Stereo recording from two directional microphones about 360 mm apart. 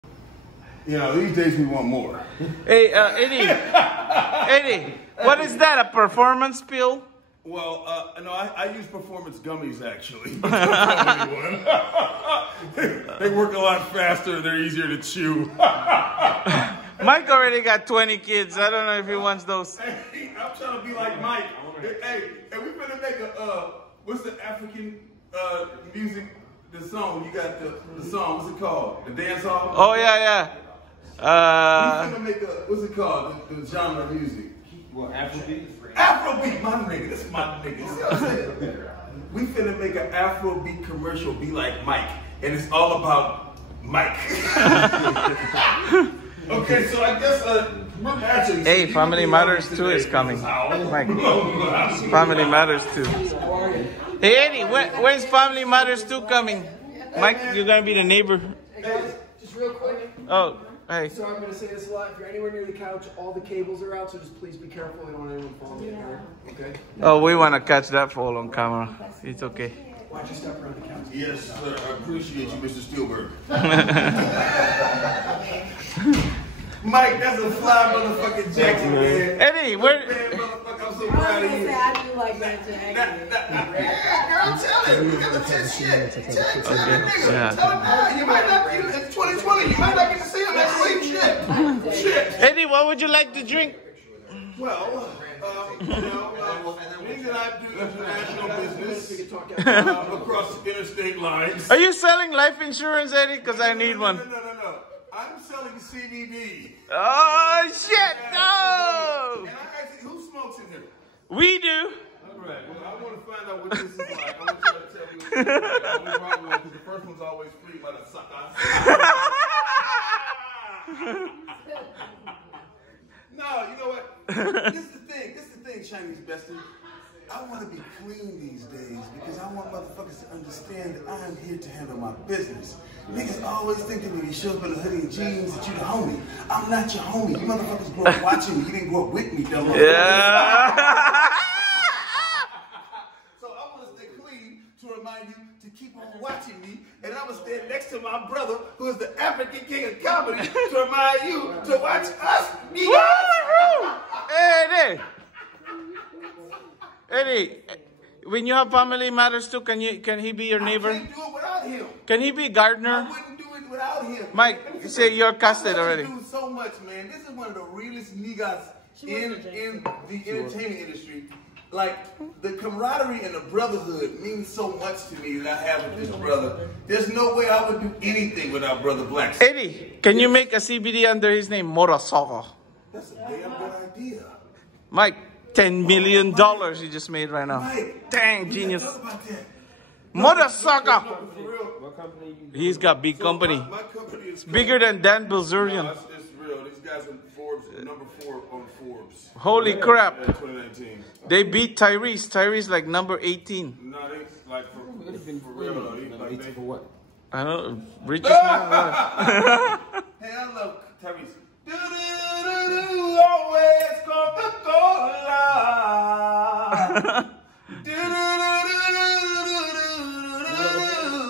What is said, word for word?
You know, these days we want more. Hey, uh, Eddie, Eddie, what is that, a performance pill? Well, uh, no, I, I use performance gummies, actually. They work a lot faster. They're easier to chew. Mike already got twenty kids. I don't know if he wants those. Hey, I'm trying to be like Mike. Hey, and we better make a, uh, what's the African uh, music, the song? You got the, the song, what's it called? The dance hall? Oh, yeah, yeah. Uh, we finna make a, what's it called? The, the genre of music. What, Afrobeat? Afrobeat, my nigga. This is my nigga. See what I'm saying? We finna make an Afrobeat commercial be like Mike. And it's all about Mike. Okay, so I guess, uh, actually, hey, so Family Matters two is coming. Mike. Family Matters two. Hey, Eddie, when, when's Family Matters two coming? Mike, you're gonna be the neighbor. Hey, just real quick. Oh. Hey. So I'm going to say this a lot. If you're anywhere near the couch, all the cables are out, so just please be careful. I don't want anyone falling in here. Okay? Oh, we want to catch that fall on camera. It's okay. Watch your step around the couch. Yes, sir. I appreciate you, Mister Spielberg. Mike, that's a fly motherfucking jacket, man. Eddie, where... Man, motherfucker, I'm so proud of you. I do like that jacket. Yeah, girl, tell him. You got the ten shit. Tell him, tell him, nigga. Yeah. Tell him now. You might not be, it's twenty twenty, you might not get to see him that same shit. Shit. Eddie, what would you like to drink? Well, um, you know, uh, things that I do international business uh, across interstate lines. Are you selling life insurance, Eddie? Because I need one. No, no, no, no. I'm selling C B D. Oh, shit, no! And I actually, who smokes in here? We do. All right, well, I want to find out what this is like. I want you to tell me what this is like. I always brought one because the first one's always free by the sucker. No, you know what? This is the thing. This is the thing, Chinese bestie. I want to be clean these days because I want motherfuckers to understand that I am here to handle my business. Niggas always thinking when you show up in a hoodie and jeans that you the homie. I'm not your homie. You motherfuckers grew up watching me. You didn't grow up with me, dumb. Yeah. So I want to stay clean to remind you to keep on watching me. And I'm going to stand next to my brother, who is the African king of comedy, to remind you to watch us. Hey, hey. Eddie, when you have Family Matters too, can you can he be your neighbor? I can't do it without him. Can he be gardener? I wouldn't do it without him. Mike, you say you're casted already. Do so much, man. This is one of the realest niggas in in the entertainment industry. Like the camaraderie and the brotherhood means so much to me that I have with this brother. There's no way I would do anything without Brother Black. Eddie, can you make a C B D under his name, Murasaga? That's a damn good idea. Mike. Ten million dollars he just made right now. Mike, Dang, genius. Motherfucker. What company? He's got big company. So my, my company is it's bigger than Dan Bilzerian. No, it's, it's real. These guys are Forbes, number four on Forbes. Holy yeah. crap. Yeah, twenty nineteen. They beat Tyrese. Tyrese like number eighteen. No, they like for, for real. though. They, like, they, for what? I don't know. Richest man. Hey, I love Tyrese. Do, do, do, do, always Coca-Cola. do, do, do, do, do, do, do.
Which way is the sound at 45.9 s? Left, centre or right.
Centre.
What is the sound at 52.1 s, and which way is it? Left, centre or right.
A man's voice, centre.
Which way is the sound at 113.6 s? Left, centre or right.
Centre.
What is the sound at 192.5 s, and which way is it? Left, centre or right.
A man's voice, centre.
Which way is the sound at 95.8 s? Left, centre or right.
Centre.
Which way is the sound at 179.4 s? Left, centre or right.
Centre.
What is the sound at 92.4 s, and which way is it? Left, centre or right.
A man's voice, centre.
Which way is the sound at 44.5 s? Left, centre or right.
Centre.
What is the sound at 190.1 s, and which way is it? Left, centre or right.
A man's voice, centre.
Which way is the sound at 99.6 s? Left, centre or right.
Centre.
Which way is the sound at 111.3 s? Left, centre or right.
Centre.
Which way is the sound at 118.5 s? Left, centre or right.
Centre.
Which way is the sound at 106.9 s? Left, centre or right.
Centre.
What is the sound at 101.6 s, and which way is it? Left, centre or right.
A man's voice, centre.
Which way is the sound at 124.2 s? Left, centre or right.
Centre.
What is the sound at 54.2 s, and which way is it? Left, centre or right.
A man's voice, centre.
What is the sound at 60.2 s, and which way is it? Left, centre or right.
A man's voice, centre.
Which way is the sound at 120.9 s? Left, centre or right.
Centre.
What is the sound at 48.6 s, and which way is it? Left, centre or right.
A man's voice, centre.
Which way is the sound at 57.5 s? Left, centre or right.
Left.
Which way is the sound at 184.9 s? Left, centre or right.
Centre.